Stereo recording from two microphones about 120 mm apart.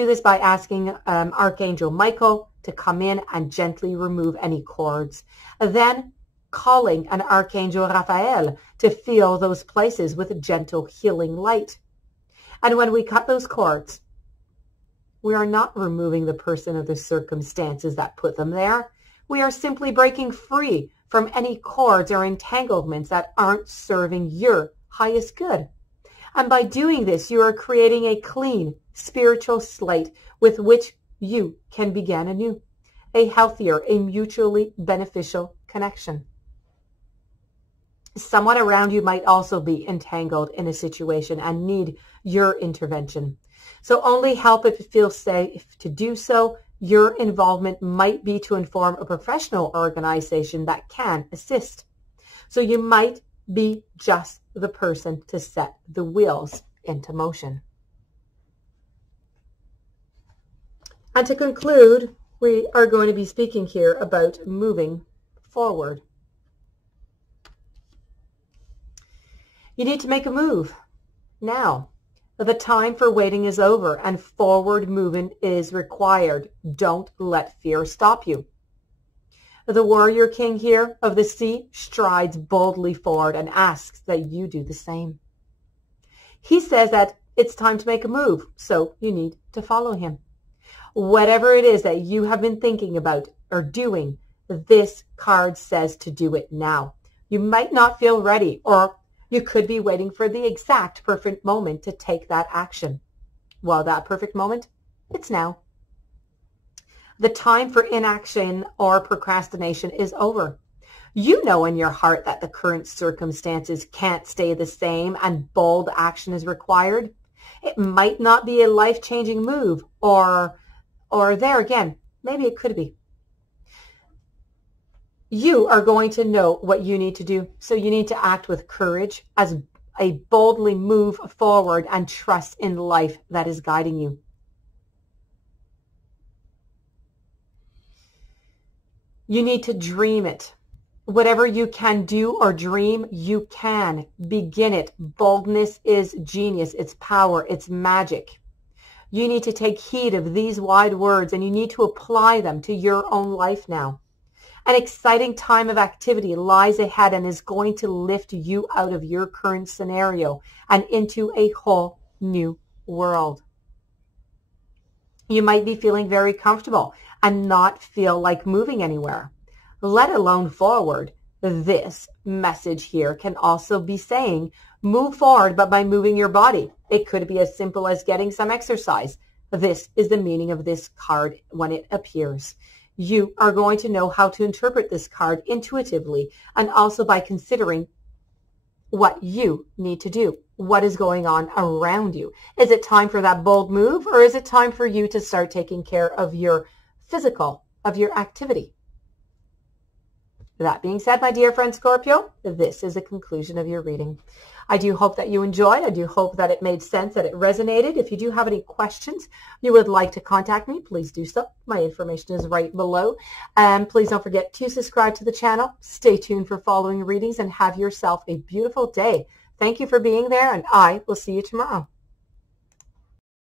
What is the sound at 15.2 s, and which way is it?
Speech, 45° left (ahead or behind).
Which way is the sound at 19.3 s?
25° left (ahead or behind).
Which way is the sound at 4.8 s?
50° left (ahead or behind).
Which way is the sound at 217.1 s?
25° left (ahead or behind).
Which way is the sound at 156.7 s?
25° left (ahead or behind).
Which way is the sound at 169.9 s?
25° left (ahead or behind).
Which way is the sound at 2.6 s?
25° left (ahead or behind).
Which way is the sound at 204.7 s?
25° left (ahead or behind).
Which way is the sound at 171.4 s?
25° left (ahead or behind).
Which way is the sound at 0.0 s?
30° left (ahead or behind).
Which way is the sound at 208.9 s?
25° left (ahead or behind).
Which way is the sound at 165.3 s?
20° left (ahead or behind).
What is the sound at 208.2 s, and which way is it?
A woman's voice, 45° left (ahead or behind).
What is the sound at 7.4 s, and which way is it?
A woman's voice, 25° left (ahead or behind).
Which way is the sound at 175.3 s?
45° left (ahead or behind).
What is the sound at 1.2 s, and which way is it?
Speech, 45° left (ahead or behind).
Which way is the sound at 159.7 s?
25° left (ahead or behind).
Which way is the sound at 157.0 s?
40° left (ahead or behind).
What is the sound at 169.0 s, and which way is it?
Speech, 45° left (ahead or behind).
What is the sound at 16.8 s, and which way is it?
A woman's voice, 30° left (ahead or behind).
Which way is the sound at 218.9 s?
25° left (ahead or behind).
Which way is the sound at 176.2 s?
45° left (ahead or behind).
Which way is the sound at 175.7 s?
25° left (ahead or behind).